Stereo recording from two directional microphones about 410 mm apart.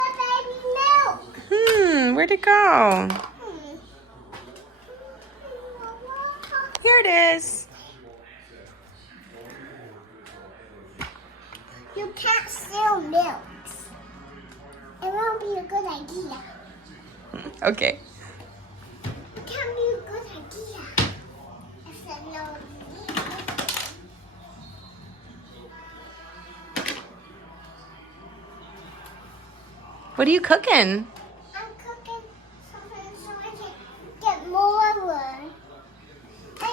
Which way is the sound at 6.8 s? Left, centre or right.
Centre.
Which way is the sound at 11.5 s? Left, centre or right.
Centre.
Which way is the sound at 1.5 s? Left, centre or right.
Centre.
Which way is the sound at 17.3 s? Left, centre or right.
Centre.